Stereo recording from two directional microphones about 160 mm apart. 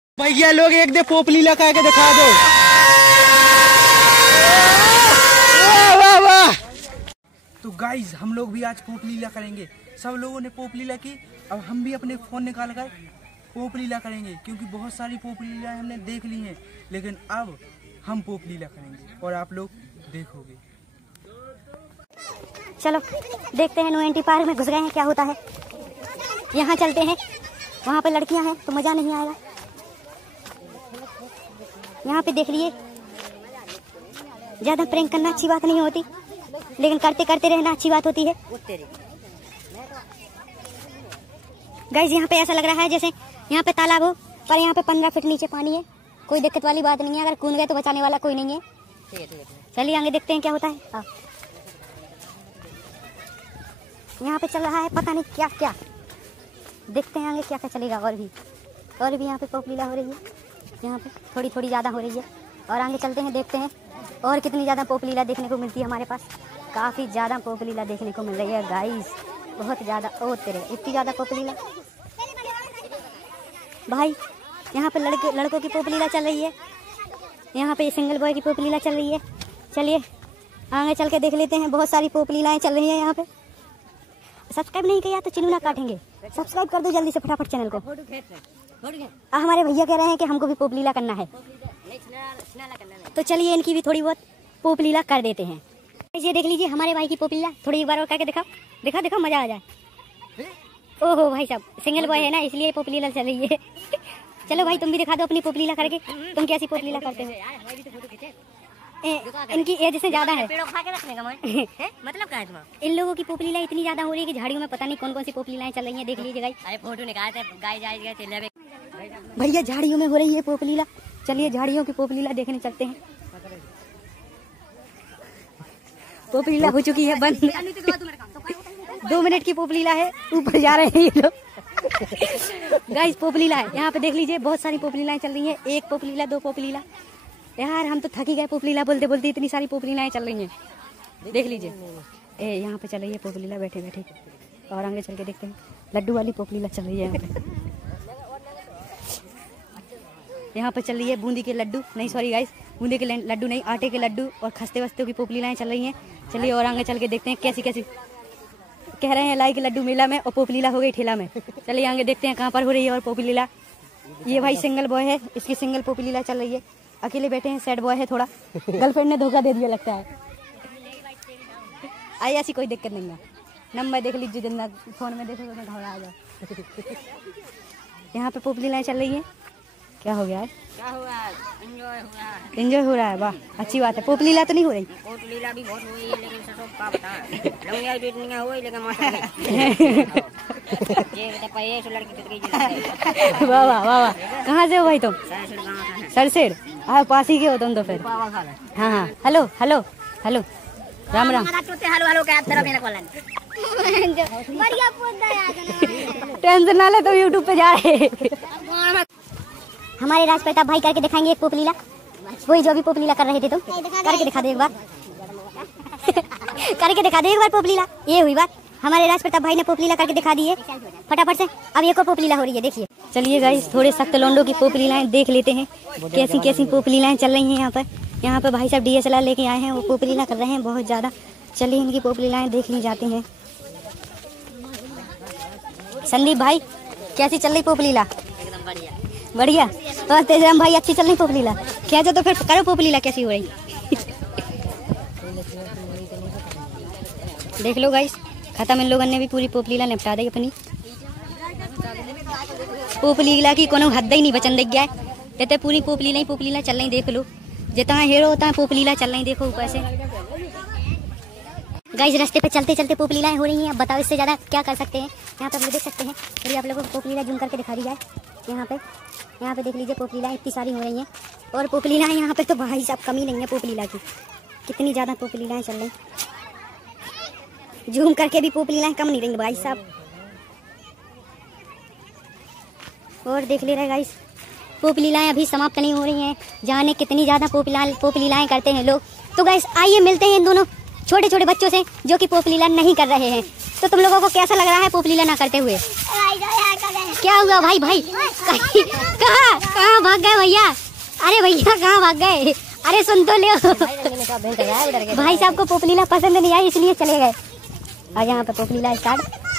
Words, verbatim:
भैया लोग एक दे पोपली लगा के दिखा दो। वाह वाह। तो गाइज हम लोग भी आज पोप लीला करेंगे। सब लोगों ने पोप लीला की, अब हम भी अपने फोन निकाल कर पोप लीला करेंगे, क्योंकि बहुत सारी पोप लीला हमने देख ली हैं, लेकिन अब हम पोप लीला करेंगे और आप लोग देखोगे। चलो देखते हैं। नो एंट्री पार्क में घुस गए हैं, क्या होता है। यहाँ चलते हैं, वहाँ पे लड़कियाँ हैं तो मजा नहीं आएगा। यहाँ पे देख लिए, ज्यादा प्रैंक करना अच्छी बात नहीं होती, लेकिन करते करते रहना अच्छी बात होती है। गाइस यहाँ पे ऐसा लग रहा है जैसे यहाँ पे तालाब हो, पर यहाँ पे पंद्रह फीट नीचे पानी है। कोई दिक्कत वाली बात नहीं है, अगर कूद गए तो बचाने वाला कोई नहीं है। चलिए आगे देखते हैं क्या होता है। हाँ। यहाँ पे चल रहा है पता नहीं क्या क्या, देखते हैं आगे क्या क्या चलेगा। और भी और भी यहाँ पे पोप लीला हो रही है, यहाँ पे थोड़ी थोड़ी ज़्यादा हो रही है। और आगे चलते हैं, देखते हैं और कितनी ज़्यादा पोप लीला देखने को मिलती है। हमारे पास काफ़ी ज़्यादा पोप लीला देखने को मिल रही है गाइस, बहुत ज़्यादा। ओ तेरे इतनी ज़्यादा पोप लीला भाई। यहाँ पे लड़के लड़कों की पोप लीला चल रही है, यहाँ पे सिंगल बॉय की पोप लीला चल रही है। चलिए आगे चल के देख लेते हैं, बहुत सारी पोप लीलाएँ चल रही हैं यहाँ पे। सब्सक्राइब नहीं किया तो चिन्ह ना काटेंगे, सब्सक्राइब कर दो जल्दी से फटाफट चैनल को। आ, हमारे भैया कह रहे हैं कि हमको भी पोप लीला करना है, तो चलिए इनकी भी थोड़ी बहुत पोप लीला कर देते हैं। ये देख लीजिए हमारे भाई की पोप लीला, थोड़ी एक बार और करके दिखाओ दिखाओ दिखाओ, मजा आ जाए। ओहो भाई साहब, सिंगल बॉय है ना इसलिए पोप लीला चल रही है। चलो भाई तुम भी दिखा दो अपनी पोप लीला करके, तुम कैसी पोप लीला करते हो। इनकी एज से ज्यादा है मतलब क्या है। इन लोगों की पोप लीला इतनी ज्यादा हो रही है कि झाड़ियों में पता नहीं कौन कौन सी पोप लीलाएं चल रही हैं। देख लीजिए गाइस, अरे फोटो निकालते गाइस। भैया झाड़ियों में हो रही है पोप लीला, चलिए झाड़ियों की पोप लीला देखने चलते हैं। पोप लीला हो चुकी है बंद, दो मिनट की पोप लीला है, ऊपर जा रहे हैं ये लोग। गाइस पोप लीला है, यहाँ पे देख लीजिए बहुत सारी पोप लीलाएं चल रही हैं। एक पोप लीला, दो पोप लीला। यार हम तो थकी गए पोप लीला बोलते बोलते, इतनी सारी पोप लीलाएं चल रही हैं। देख लीजिए ए यहाँ पे चल रही है पोप लीला बैठे बैठे। और आगे चल के देखते हैं, लड्डू वाली पोप लीला चल रही है यहाँ पे। यहाँ पे चल रही है बूंदी के लड्डू, नहीं सॉरी गाइस, बूंदी के लड्डू नहीं, आटे के लड्डू और खस्ते वस्ते की पोप लीलाएं चल रही हैं। चलिए और आगे चल के देखते हैं कैसी कैसी कह रहे हैं लाई के लड्डू मेला में और पोपलीला हो गई ठेला में। चलिए आगे देखते हैं कहाँ पर हो रही है और पोपलीला। ये भाई सिंगल बॉय है, इसकी सिंगल पोपलीला चल रही है। अकेले बैठे हैं, सैड बॉय है थोड़ा, गर्लफ्रेंड ने धोखा दे दिया लगता है। आई ऐसी कोई दिक्कत नहीं है, नंबर देख लीजिए, जितना फोन में देखो तो घबरा आ जाओ। यहाँ पे पोपलीलाएं चल रही है। क्या हो गया है? क्या हुआ है? एंजॉय हो रहा है। एंजॉय हो रहा है, वाह अच्छी बात है। पोपलीला तो नहीं हो रही? पोपलीला भी बहुत हुई है, लेकिन सब का पता है लंगिया भी नहीं हुई, लेकिन ये बेटा पहले से लड़की टूट गई। वाह वाह वाह वाह। कहाँ से हो भाई तुम? सरसेड़। हाँ पास ही के हो तुम तो फिर। हाँ हाँ hello hello hello Ram Ram. Hello hello क्या तेरा मेरा कॉल बढ़िया पौधा यार, टेंशन ना ले तो यूट्यूब पे जा रहे। हमारे राज प्रताप भाई करके दिखाएंगे एक पोपलीला, वही जो भी पोपलीला कर रहे थे तुम, करके दिखा दे एक बार। करके दिखा दे एक बार पोपलीला। ये हुई बात, हमारे राज प्रताप भाई ने पोपलीला करके दिखा दी है फटाफट से। अब एक और पोपलीला हो रही है, देखिए। चलिए गाइस थोड़े सख्त लोंडो की पोपलीलाएं देख लेते हैं, कैसी कैसी पोपलीलाएं चल रही हैं यहाँ पर। यहाँ पर भाई साहब डी एस एल आर लेके आए हैं, वो पोपलीला कर रहे हैं बहुत ज्यादा। चलिए इनकी पोपलीलाएं देख ली जाती हैं। संदीप भाई कैसी चल रही पोपलीला? एकदम बढ़िया बढ़िया। और तेजराम भाई अच्छी चल रही पोपलीला? क्या जो तो फिर करो पोपलीला कैसी हो रही। देख लो गाइस, खत्म इन लोगों ने भी पूरी पोपलीला निपटा दी अपनी। पोपलीला की कोनो हद ही नहीं बचन दिख गया है, कहते पूरी पोपलीला ही पोपलीला चल रही। देख लो जितना हेरो होता है पोपलीला चल रही, देखो ऊपर से। गाइस रास्ते पे चलते चलते पोपलीलाएं हो रही हैं। अब बताओ इससे ज्यादा क्या कर सकते हैं। यहाँ पे आप देख सकते हैं, चलिए आप लोगों को पोपलीला जूम करके दिखा दी जाए। यहाँ पे यहाँ पे देख लीजिए पोपलीलाएं इतनी सारी हो रही हैं। और पोपलीलाएं यहाँ पे तो भाई साहब कमी नहीं है पोपलीला की, कितनी ज्यादा पोपलीलाएं चल रही। जूम करके भी पोपलीलाएं कम नहीं रही भाई साहब। और देख ले रहे गाइस, पोपलीलाएं अभी समाप्त नहीं हो रही हैं। जाने कितनी ज्यादा पोपलीलाएं पोपलीलाएं करते हैं लोग। तो गाइस आइए मिलते हैं इन दोनों छोटे छोटे बच्चों से जो कि पोपलीला नहीं कर रहे हैं। तो तुम लोगों को कैसा लग रहा है पोपलीला ना करते हुए? क्या हुआ भाई? भाई कहाँ कहाँ भाग गए भैया? अरे भैया कहाँ भाग गए? अरे सुन तो ले। भाई साहब को पोपलीला पसंद नहीं आई इसलिए चले गए। और यहाँ पे पोपलीला स्टार्ट।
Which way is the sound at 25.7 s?
50° right (ahead or behind).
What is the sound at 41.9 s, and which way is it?
A woman's voice, 10° right (ahead or behind).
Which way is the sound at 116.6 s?
15° right (ahead or behind).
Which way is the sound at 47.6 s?
20° left (ahead or behind).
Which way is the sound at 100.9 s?
10° left (ahead or behind).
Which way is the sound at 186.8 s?
Centre (ahead or behind).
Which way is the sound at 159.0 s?
10° left (ahead or behind).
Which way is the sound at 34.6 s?
5° right (ahead or behind).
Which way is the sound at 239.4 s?
5° left (ahead or behind).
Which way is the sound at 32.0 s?
10° right (ahead or behind).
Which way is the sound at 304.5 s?
25° right (ahead or behind).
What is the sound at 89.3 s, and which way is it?
A woman's voice, 10° left (ahead or behind).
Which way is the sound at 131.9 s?
Centre (ahead or behind).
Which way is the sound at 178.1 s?
15° left (ahead or behind).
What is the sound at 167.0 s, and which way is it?
Speech, 5° left (ahead or behind).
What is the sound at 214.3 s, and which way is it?
Speech, centre (ahead or behind).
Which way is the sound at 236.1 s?
5° left (ahead or behind).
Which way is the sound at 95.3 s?
10° left (ahead or behind).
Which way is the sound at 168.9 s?
35° left (ahead or behind).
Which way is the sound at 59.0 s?
20° right (ahead or behind).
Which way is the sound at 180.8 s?
15° right (ahead or behind).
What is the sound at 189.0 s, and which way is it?
Speech, 20° left (ahead or behind).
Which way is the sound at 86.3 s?
20° left (ahead or behind).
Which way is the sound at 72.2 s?
40° left (ahead or behind).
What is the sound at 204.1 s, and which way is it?
A child's voice, 35° right (ahead or behind).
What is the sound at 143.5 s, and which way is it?
Speech, 10° left (ahead or behind).